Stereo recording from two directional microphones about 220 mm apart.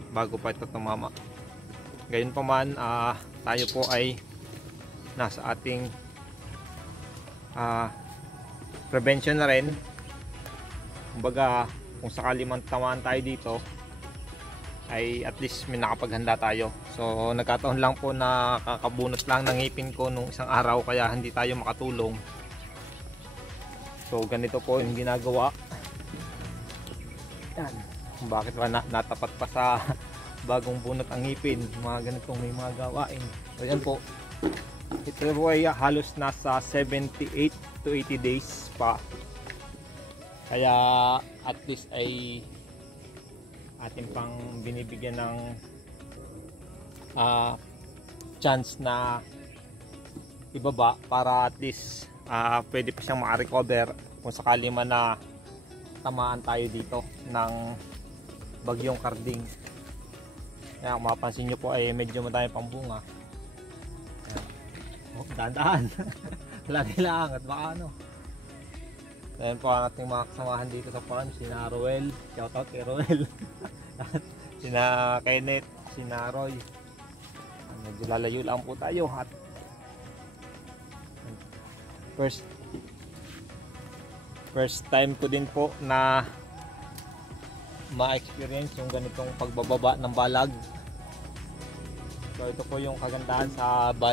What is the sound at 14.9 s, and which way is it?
Speech, 5° right (ahead or behind).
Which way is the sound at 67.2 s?
25° right (ahead or behind).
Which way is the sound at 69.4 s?
20° right (ahead or behind).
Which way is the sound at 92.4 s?
25° left (ahead or behind).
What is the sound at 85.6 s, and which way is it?
Speech, centre (ahead or behind).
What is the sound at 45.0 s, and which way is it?
Speech, 35° left (ahead or behind).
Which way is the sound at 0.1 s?
5° right (ahead or behind).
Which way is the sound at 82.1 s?
25° right (ahead or behind).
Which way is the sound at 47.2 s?
35° left (ahead or behind).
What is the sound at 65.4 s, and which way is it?
Speech, 35° right (ahead or behind).